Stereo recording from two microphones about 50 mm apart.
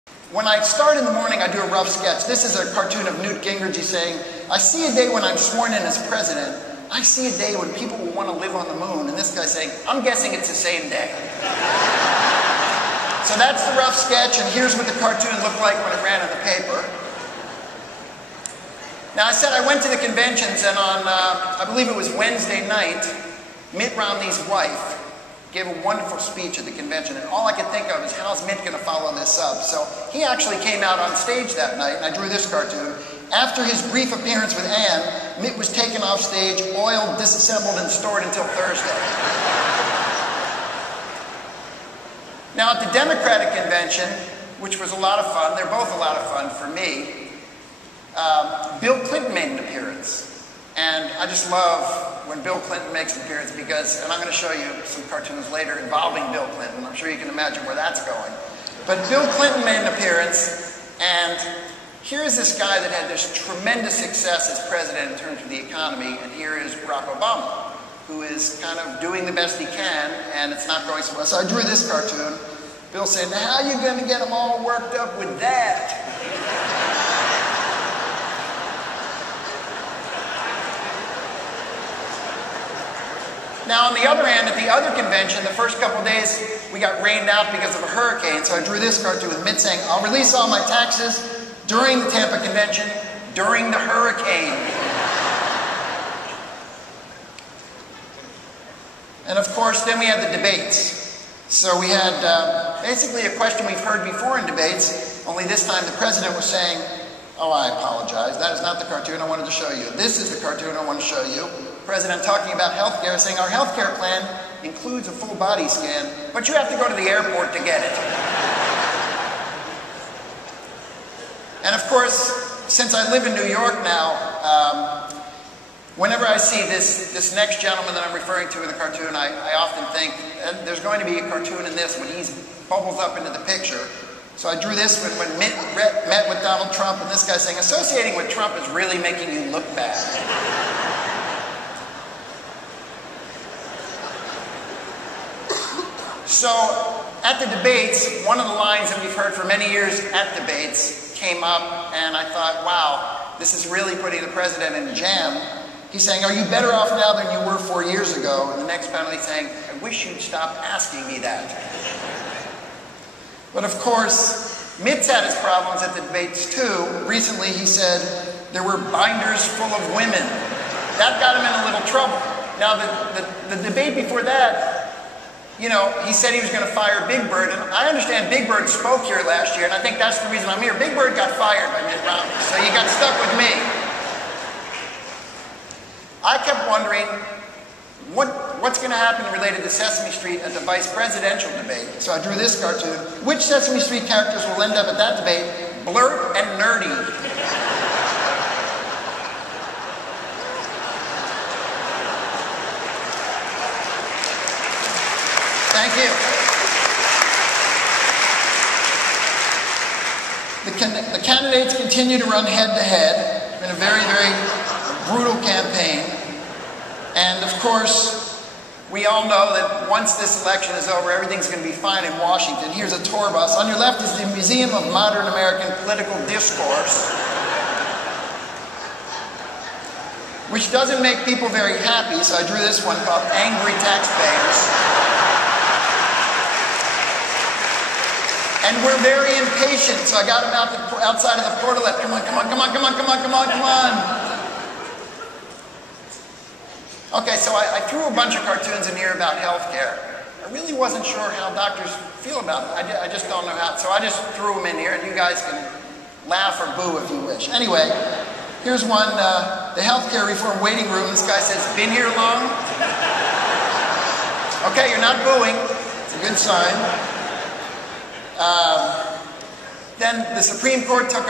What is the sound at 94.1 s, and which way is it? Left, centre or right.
A man's voice, centre.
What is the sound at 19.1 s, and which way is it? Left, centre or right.
A woman's voice, right.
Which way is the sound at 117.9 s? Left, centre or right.
Left.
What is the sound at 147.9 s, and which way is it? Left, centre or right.
A man's voice, right.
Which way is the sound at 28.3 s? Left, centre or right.
Right.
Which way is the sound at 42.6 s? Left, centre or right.
Centre.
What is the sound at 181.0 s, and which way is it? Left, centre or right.
A woman's voice, right.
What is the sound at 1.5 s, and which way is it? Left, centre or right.
A woman's voice, right.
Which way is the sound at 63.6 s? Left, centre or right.
Centre.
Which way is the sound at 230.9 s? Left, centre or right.
Centre.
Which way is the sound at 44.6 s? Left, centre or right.
Right.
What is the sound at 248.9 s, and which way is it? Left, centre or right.
A man's voice, centre.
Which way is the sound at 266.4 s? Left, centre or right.
Centre.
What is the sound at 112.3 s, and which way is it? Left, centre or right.
A man's voice, right.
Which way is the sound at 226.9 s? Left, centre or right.
Left.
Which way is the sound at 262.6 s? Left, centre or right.
Left.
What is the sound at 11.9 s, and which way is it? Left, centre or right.
Vehicle, left.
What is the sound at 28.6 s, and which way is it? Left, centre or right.
A man's voice, right.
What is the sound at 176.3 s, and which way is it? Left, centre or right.
A man's voice, centre.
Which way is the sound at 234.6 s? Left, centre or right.
Left.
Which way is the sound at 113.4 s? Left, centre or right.
Right.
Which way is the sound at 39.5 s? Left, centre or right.
Left.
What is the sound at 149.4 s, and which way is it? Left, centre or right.
A woman's voice, centre.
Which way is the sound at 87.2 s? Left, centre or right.
Centre.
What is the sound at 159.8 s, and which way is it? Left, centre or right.
A man's voice, right.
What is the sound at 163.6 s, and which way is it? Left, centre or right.
A man's voice, right.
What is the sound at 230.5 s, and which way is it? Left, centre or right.
A man's voice, right.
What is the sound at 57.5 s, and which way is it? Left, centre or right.
A man's voice, right.